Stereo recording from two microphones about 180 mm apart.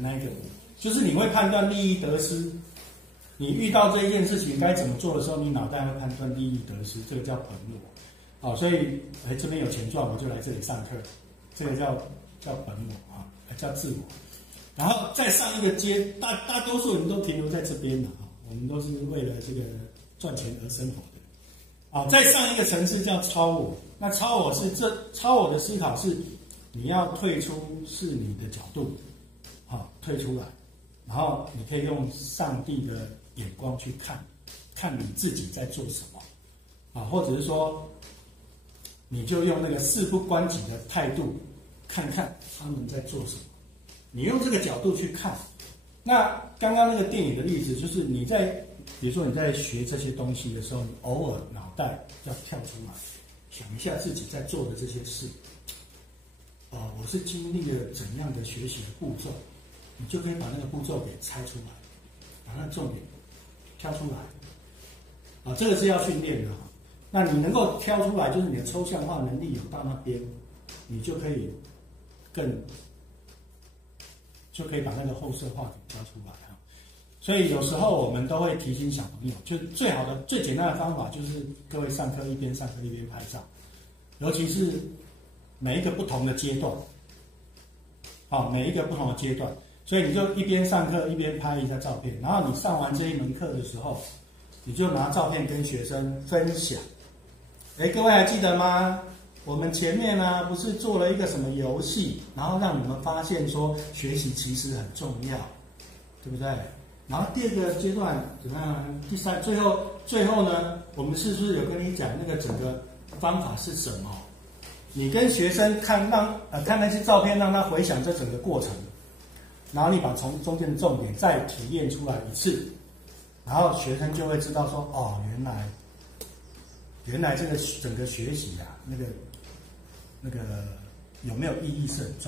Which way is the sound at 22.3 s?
35° left (ahead or behind).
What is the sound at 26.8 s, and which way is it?
Speech, 30° left (ahead or behind).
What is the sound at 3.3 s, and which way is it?
A man's voice, 30° left (ahead or behind).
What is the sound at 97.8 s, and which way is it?
Speech, 25° left (ahead or behind).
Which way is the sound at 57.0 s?
35° left (ahead or behind).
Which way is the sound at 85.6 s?
30° left (ahead or behind).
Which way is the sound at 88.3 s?
30° left (ahead or behind).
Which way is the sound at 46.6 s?
35° left (ahead or behind).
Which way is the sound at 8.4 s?
30° left (ahead or behind).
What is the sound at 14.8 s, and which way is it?
A man's voice, 35° left (ahead or behind).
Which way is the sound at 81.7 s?
35° left (ahead or behind).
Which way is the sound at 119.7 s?
20° left (ahead or behind).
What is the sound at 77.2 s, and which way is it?
A man's voice, 30° left (ahead or behind).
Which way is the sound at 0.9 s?
35° left (ahead or behind).